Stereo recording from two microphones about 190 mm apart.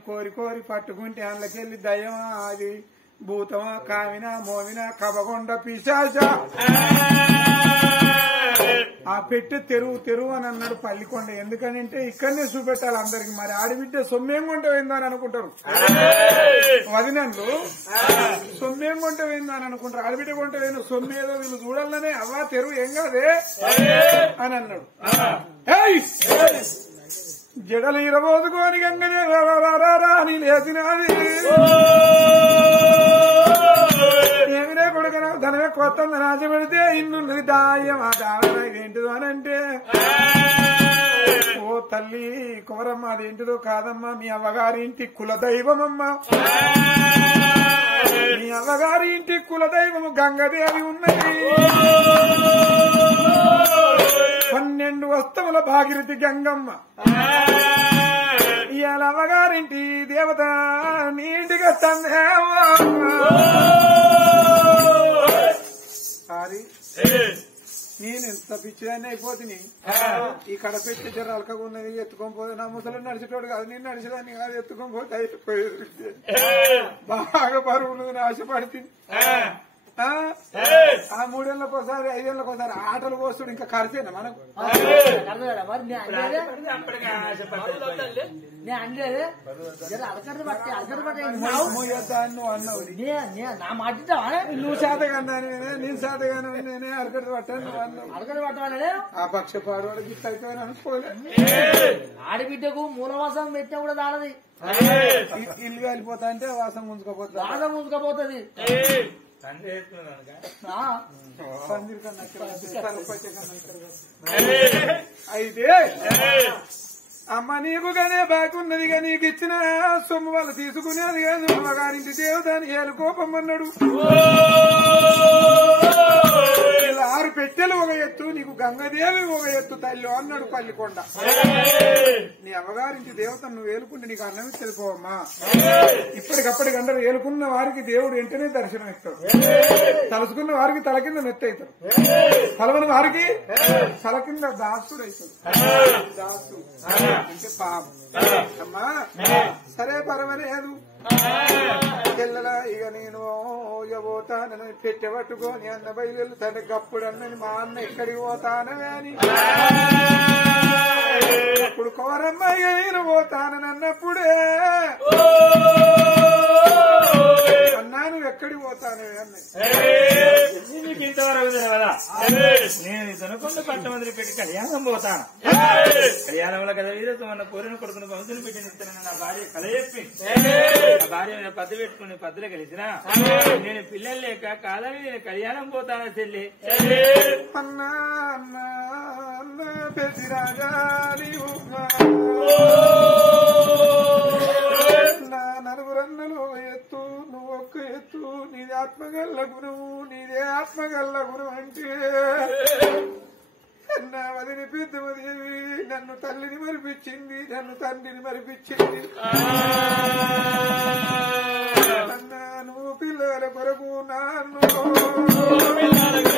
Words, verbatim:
కోరి కోరి పట్టుకుంటే అందులోకెళ్ళి దయ్యమా అది భూతమా కామినా మోమినా కబగొండ పిశాచ ఆ పెట్టె తెరువు తెరువు అని అన్నాడు పల్లికొండ. ఎందుకనంటే ఇక్కడనే చూపెట్టాలి అందరికి. మరి ఆడిబిడ్డ సొమ్మేం కొంట పోయిందో అని అనుకుంటారు వదినందు. సొమ్మేం కొంట పోయిందో అని అనుకుంటారు. ఆడిబిడ్డ కొంట పోయిందో సొమ్మేదో వీళ్ళు చూడాలనే అవ్వా తెరువు ఏం కాదే అని అన్నాడు. జడలు ఇరబోదుకోని గంగనే అని లేచినది. ఏమినే కొడుకున ధనమే కొత్త రాజ పెడితే ఇన్నున్నది దాయం. ఆ దావన ఇదేంటిదో అని అంటే ఓ తల్లి కుమరమ్మ అదేంటిదో కాదమ్మా మీ అవ్వగారి ఇంటి కులదైవమమ్మ. మీ అవ్వగారి ఇంటి కులదైవము గంగదేవి ఉన్నది. పన్నెండు వస్తముల భాగీరథి గంగమ్మ. ఇవాళ అవ్వగారింటి దేవత నీటిగా వస్తుందేమో. సారీ నేను ఎంత పిచ్చిదాన్ని అయిపోతుంది. ఈ కడపెట్టి జర అలకగా ఉన్నది ఎత్తుకొని పోతే నా ముసలి నడిచేటోడు కాదు. నేను నడిచేదాన్ని కాదు ఎత్తుకొని పోతే అయిపోయేది. బాగా పరువులు ఆశపడుతుంది. ఆ మూడేళ్లకోసారి ఐదేళ్లకోసారి ఆటలు కోస్తుడు ఇంకా ఖర్చేనా మనకు. నువ్వు శాతగానే నేను శాతగానే నేనే అరకటి పట్టాను అరకటి పట్టాలే. ఆ పక్ష పాడవాడు గిఫ్ట్ అయిపోయాను అనుకోలే. ఆడబిడ్డకు మూలవాసం పెట్టినా కూడా దాడది. ఇల్లు వెళ్ళిపోతా అంటే వాసం ముంచుకోపోతుంది. వాసం ముంచుకోపోతుంది. అయితే అమ్మ నీకుగానే బాగున్నదిగా నీకు ఇచ్చిన సొమ్ము వాళ్ళు తీసుకునేది కాదు. అమ్మగారింటి దేవతాన్ని ఏలు కోపమన్నాడు. ఇలా ఆరు పెట్టెలు ఒక ఎత్తు నీకు గంగదేవి ఒక ఎత్తు తల్లి అన్నాడు పల్లికొండ. నీ అమ్మగారింటి దేవత నువ్వు ఏలుకుంటే నీకు అన్నం తెలుకోవమ్మా. ఇప్పటికప్పటికి అందరూ ఏలుకున్న వారికి దేవుడు వెంటనే దర్శనం ఇస్తాడు. తలుసుకున్న వారికి తల కింద మెత్త అవుతాడు. తలవని వారికి తల కింద దాసుడు అవుతాడు. దాసు అంటే పాపం. అమ్మా సరే పర్వాలేదు పిల్లల ఇక నేను పోతానని పెట్టె పట్టుకొని అన్న బయలు తండ్రి గప్పుడు అన్నని మా అన్న ఎక్కడికి పోతానని అని ఇప్పుడు కోరమ్మ నేను పోతానని అన్నప్పుడే అన్నా నువ్వు ఎక్కడికి పోతానే అన్నది. నీకు ఇంతవరకు కదా నేను దొనకొండ పట్టమందిని పెట్టి కళ్యాణం పోతాను. కళ్యాణంలో కదా వీరతో మన కోరిన కొడుకుని వంశుని పెట్టి నిస్తానని నా భార్య కథ చెప్పి భార్య పద్దు పెట్టుకుని పద్దులు కలిసినా నేను పిల్లలు లేక కాదని నేను కళ్యాణం పోతానా చెల్లి అన్నా అన్నా అన్నా పెద్ద రాజా నా నలుగురన్నలు ఎత్తు నువ్వు ఒక్క ఎత్తు నీది ఆత్మగల్ల గురువు నీదే ఆత్మగల్ల గురువు అంటే నా వదిలి పెద్దమదేవి నన్ను తల్లిని మరిపించింది నన్ను తండ్రిని మరిపించింది. అన్నా నువ్వు పిల్లల కొరకు నాన్ను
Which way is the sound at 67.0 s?
Centre (ahead or behind).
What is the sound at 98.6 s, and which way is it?
Speech, 5° right (ahead or behind).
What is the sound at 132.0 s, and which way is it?
Speech, 10° left (ahead or behind).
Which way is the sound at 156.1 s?
15° left (ahead or behind).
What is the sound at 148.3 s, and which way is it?
Speech, 10° left (ahead or behind).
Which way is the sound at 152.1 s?
15° left (ahead or behind).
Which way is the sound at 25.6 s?
10° right (ahead or behind).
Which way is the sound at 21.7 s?
10° right (ahead or behind).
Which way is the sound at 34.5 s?
10° right (ahead or behind).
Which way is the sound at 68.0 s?
10° left (ahead or behind).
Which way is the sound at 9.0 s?
10° right (ahead or behind).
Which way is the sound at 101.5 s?
Centre (ahead or behind).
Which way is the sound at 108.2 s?
Centre (ahead or behind).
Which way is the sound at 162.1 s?
15° left (ahead or behind).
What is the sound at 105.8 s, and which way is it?
A woman's voice, 10° left (ahead or behind).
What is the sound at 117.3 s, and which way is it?
Speech, 10° left (ahead or behind).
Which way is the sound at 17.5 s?
5° left (ahead or behind).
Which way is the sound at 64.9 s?
10° left (ahead or behind).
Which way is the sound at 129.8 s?
10° left (ahead or behind).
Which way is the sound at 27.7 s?
10° right (ahead or behind).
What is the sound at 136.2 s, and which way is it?
Speech, 5° left (ahead or behind).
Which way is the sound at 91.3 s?
10° left (ahead or behind).